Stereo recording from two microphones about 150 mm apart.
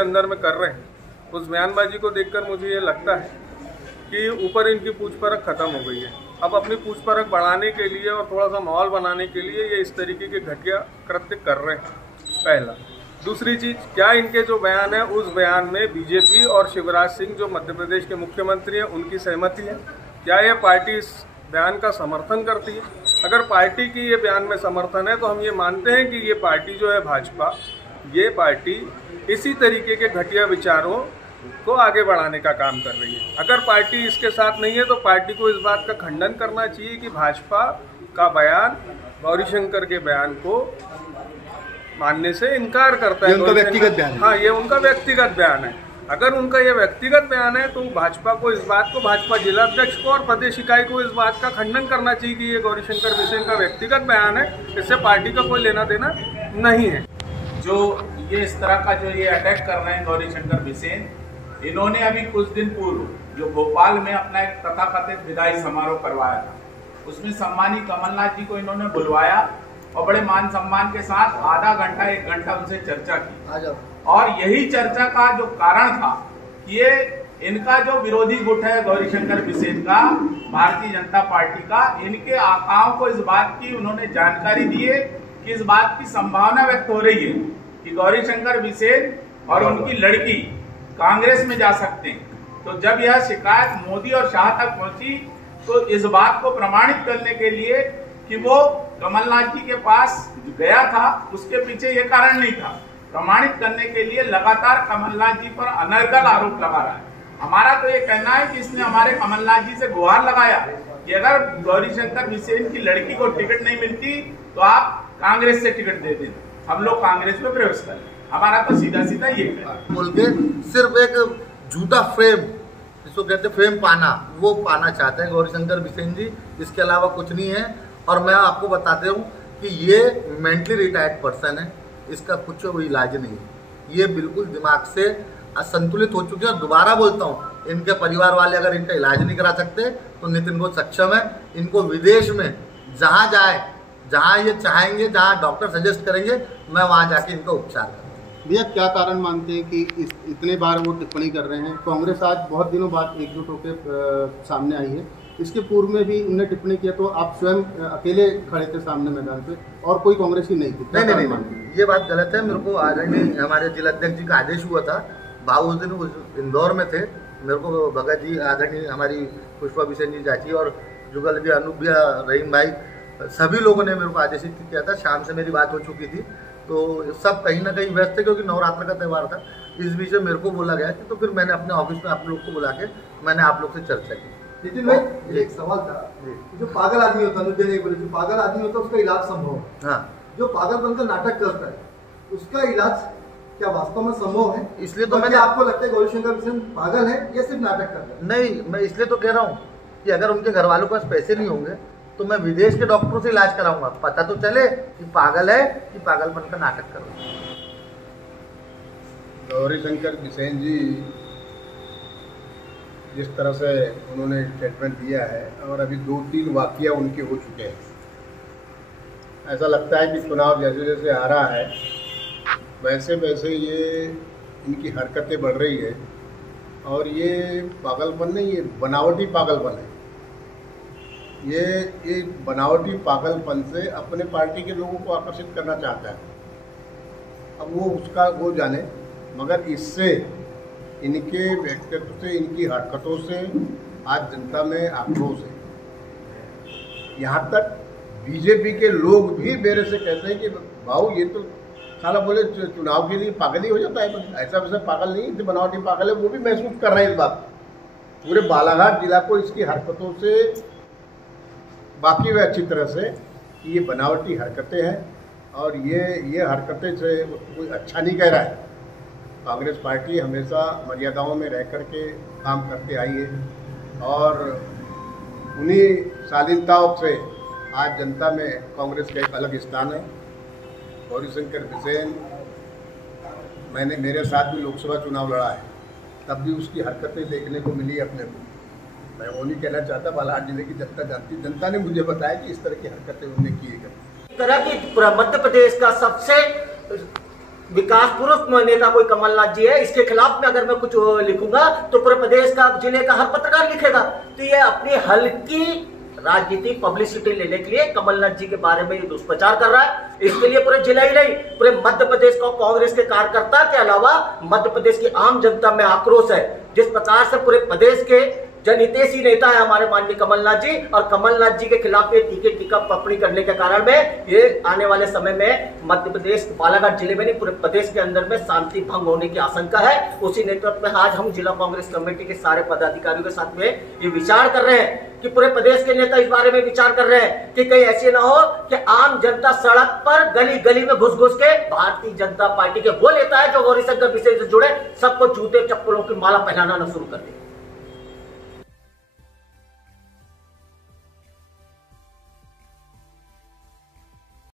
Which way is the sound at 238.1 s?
15° left (ahead or behind).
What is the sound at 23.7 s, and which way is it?
Speech, 10° left (ahead or behind).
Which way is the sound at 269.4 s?
20° left (ahead or behind).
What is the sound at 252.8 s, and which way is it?
A man's voice, 15° left (ahead or behind).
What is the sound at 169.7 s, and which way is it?
A man's voice, 15° left (ahead or behind).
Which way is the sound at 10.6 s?
15° left (ahead or behind).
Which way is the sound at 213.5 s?
15° right (ahead or behind).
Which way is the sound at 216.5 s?
20° right (ahead or behind).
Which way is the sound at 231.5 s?
20° left (ahead or behind).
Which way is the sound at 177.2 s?
15° left (ahead or behind).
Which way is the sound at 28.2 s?
10° left (ahead or behind).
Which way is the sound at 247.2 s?
20° left (ahead or behind).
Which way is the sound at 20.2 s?
10° left (ahead or behind).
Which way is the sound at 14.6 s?
5° left (ahead or behind).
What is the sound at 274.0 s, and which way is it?
A man's voice, 20° left (ahead or behind).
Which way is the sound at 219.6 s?
15° right (ahead or behind).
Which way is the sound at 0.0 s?
15° left (ahead or behind).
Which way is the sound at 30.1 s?
5° left (ahead or behind).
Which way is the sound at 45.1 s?
20° left (ahead or behind).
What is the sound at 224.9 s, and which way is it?
A man's voice, 15° left (ahead or behind).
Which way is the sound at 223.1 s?
10° left (ahead or behind).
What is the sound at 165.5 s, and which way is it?
A man's voice, 20° left (ahead or behind).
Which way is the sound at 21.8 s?
5° left (ahead or behind).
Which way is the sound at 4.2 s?
15° left (ahead or behind).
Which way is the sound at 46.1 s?
5° left (ahead or behind).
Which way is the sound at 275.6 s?
20° left (ahead or behind).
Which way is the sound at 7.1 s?
5° left (ahead or behind).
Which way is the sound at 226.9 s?
15° left (ahead or behind).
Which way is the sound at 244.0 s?
20° left (ahead or behind).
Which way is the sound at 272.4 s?
20° left (ahead or behind).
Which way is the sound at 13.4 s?
15° left (ahead or behind).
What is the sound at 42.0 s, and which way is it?
A man's voice, centre (ahead or behind).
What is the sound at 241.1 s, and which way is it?
A man's voice, 20° left (ahead or behind).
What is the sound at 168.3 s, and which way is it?
A man's voice, 25° left (ahead or behind).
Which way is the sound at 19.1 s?
Centre (ahead or behind).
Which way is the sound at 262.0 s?
20° left (ahead or behind).